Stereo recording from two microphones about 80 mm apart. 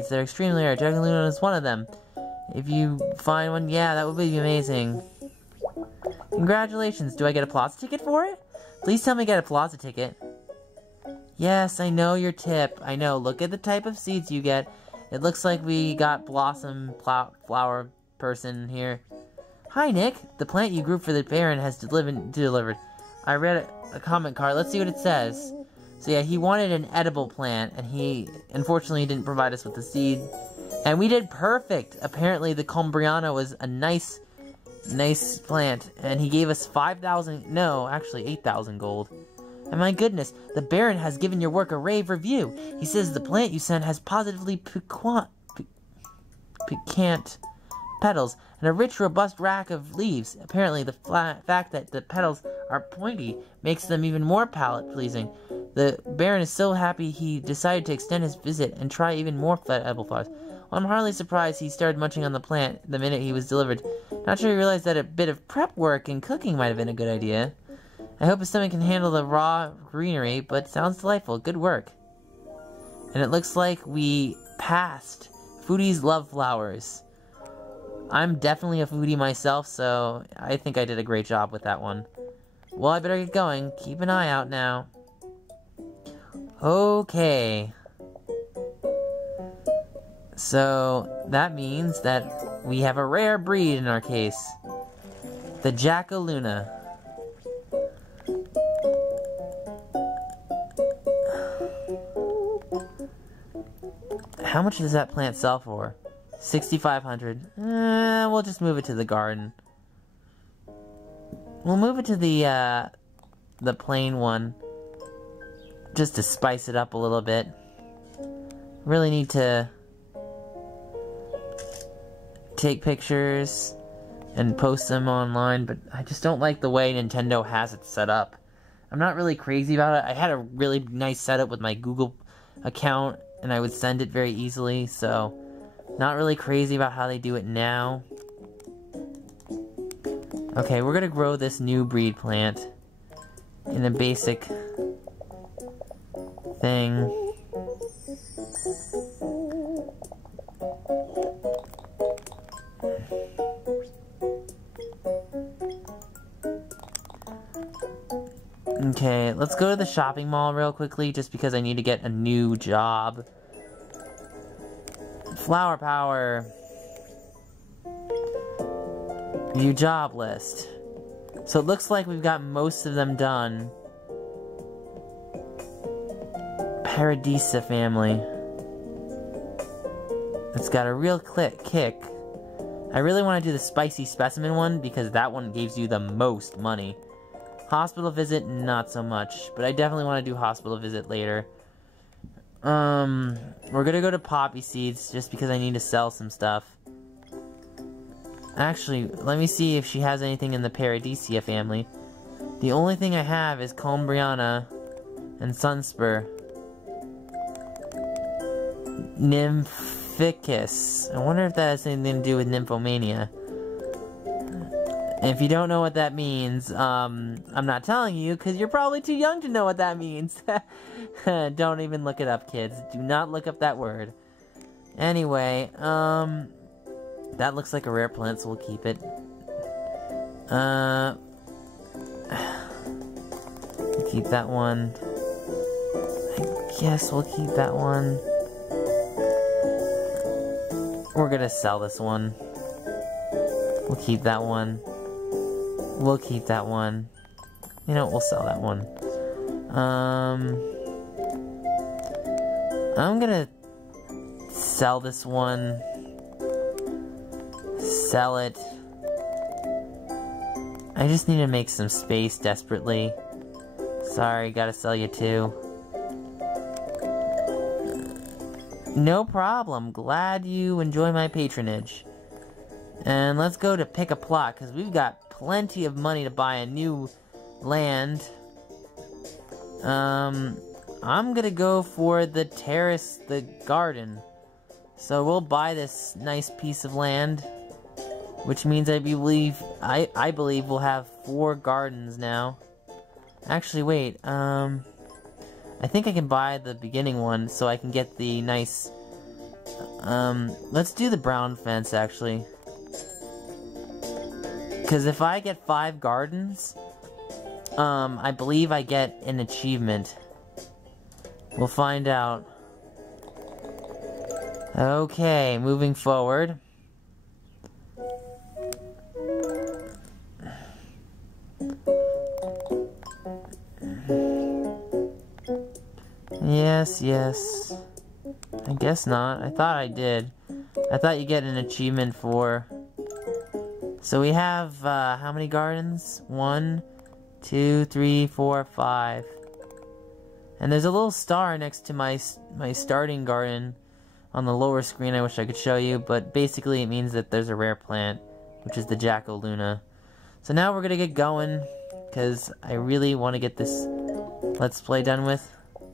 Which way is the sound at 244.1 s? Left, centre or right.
Centre.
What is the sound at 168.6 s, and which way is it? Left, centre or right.
Harp, left.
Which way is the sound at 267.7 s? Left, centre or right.
Left.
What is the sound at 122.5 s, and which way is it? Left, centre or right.
Speech, centre.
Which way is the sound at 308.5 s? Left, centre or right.
Centre.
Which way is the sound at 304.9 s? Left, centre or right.
Left.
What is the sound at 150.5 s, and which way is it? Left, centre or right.
Music, left.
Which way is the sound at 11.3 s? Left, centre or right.
Centre.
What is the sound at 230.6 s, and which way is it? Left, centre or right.
Speech, left.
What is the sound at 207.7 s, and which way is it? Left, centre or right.
Music, left.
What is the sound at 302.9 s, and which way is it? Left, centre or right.
Bicycle bell, left.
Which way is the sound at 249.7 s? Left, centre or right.
Centre.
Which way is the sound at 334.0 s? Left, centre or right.
Left.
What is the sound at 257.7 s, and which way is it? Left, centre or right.
Music, left.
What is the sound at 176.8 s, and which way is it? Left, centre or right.
Speech, left.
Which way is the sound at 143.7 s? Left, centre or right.
Left.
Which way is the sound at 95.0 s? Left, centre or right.
Left.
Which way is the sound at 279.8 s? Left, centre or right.
Left.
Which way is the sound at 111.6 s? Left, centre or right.
Centre.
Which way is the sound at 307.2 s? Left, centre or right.
Left.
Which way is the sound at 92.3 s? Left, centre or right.
Left.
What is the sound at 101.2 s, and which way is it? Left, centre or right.
Music, centre.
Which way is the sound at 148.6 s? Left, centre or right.
Left.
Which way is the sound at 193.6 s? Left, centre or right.
Left.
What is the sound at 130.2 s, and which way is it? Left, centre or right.
Speech, centre.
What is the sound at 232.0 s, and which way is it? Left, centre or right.
Music, left.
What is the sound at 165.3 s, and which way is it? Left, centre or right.
Speech, left.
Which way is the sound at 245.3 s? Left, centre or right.
Left.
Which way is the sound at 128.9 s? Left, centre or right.
Centre.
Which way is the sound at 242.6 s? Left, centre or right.
Left.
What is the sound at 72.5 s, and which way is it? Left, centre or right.
Music, left.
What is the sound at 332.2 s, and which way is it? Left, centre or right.
Music, left.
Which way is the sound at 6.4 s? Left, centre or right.
Centre.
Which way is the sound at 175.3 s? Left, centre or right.
Left.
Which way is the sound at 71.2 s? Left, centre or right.
Centre.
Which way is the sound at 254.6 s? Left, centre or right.
Left.